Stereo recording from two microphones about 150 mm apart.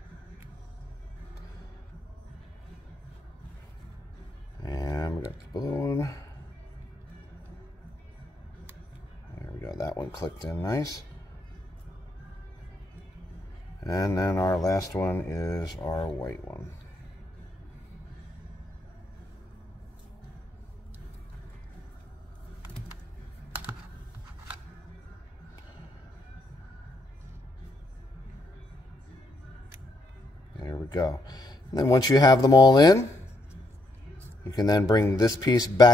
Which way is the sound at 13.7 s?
20° left (ahead or behind).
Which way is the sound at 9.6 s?
20° left (ahead or behind).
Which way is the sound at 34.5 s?
25° left (ahead or behind).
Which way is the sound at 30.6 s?
25° left (ahead or behind).